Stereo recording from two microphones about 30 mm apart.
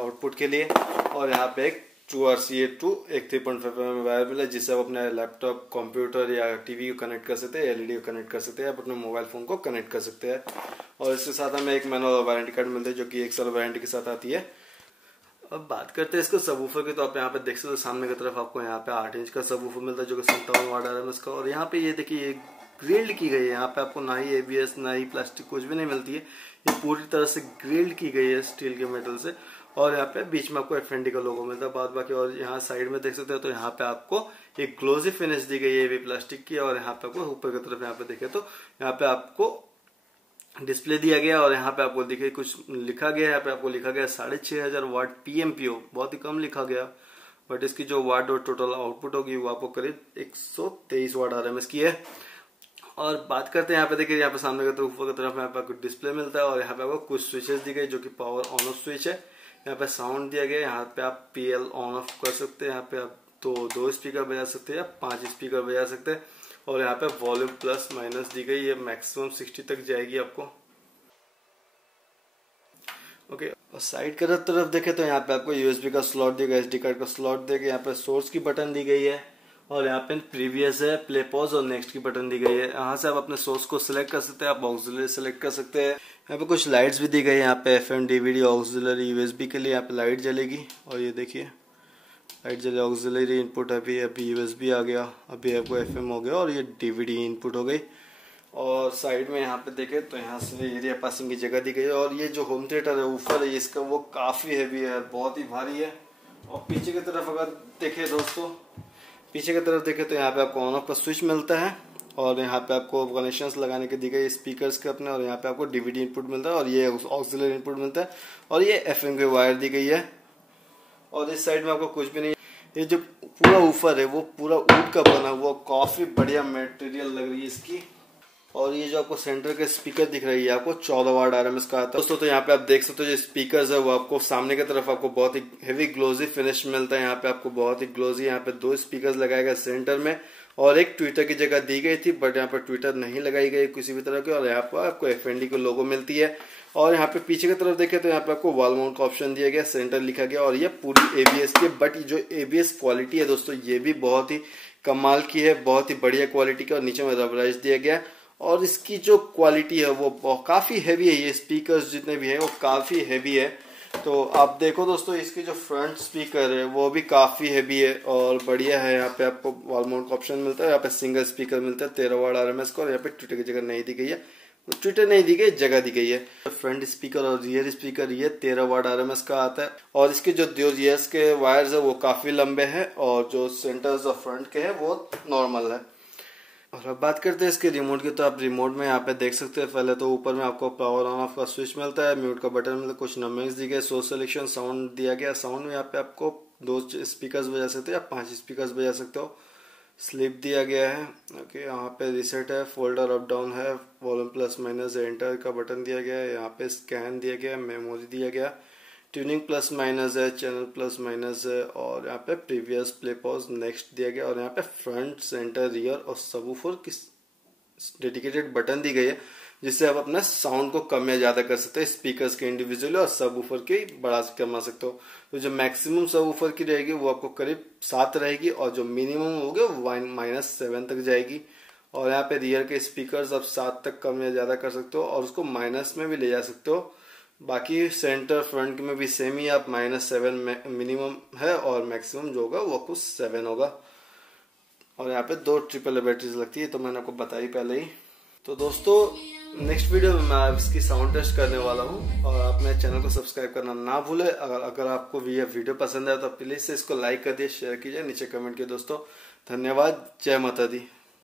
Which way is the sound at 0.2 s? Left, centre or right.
Right.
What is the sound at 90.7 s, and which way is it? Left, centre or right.
Speech, centre.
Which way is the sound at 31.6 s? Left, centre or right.
Right.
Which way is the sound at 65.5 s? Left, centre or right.
Right.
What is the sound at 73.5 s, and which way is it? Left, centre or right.
Speech, centre.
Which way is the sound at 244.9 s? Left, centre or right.
Right.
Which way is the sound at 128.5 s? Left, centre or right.
Right.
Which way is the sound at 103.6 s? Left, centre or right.
Centre.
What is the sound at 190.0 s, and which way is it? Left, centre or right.
Speech, right.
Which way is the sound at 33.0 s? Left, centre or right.
Right.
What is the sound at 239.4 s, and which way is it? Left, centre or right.
Speech, right.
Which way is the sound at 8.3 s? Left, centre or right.
Right.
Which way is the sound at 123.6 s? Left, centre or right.
Right.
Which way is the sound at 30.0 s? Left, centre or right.
Right.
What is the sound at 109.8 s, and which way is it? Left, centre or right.
A man's voice, right.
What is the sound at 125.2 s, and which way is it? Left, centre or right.
Speech, right.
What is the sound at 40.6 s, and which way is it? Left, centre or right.
Speech, right.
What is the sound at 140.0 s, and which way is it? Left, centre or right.
Speech, right.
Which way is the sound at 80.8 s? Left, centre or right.
Right.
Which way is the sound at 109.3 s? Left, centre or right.
Right.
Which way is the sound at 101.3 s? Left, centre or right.
Right.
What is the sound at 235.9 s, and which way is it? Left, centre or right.
Speech, right.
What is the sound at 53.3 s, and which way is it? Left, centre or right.
Speech, right.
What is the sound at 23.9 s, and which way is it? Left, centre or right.
Speech, right.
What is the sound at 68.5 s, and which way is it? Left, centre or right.
Speech, right.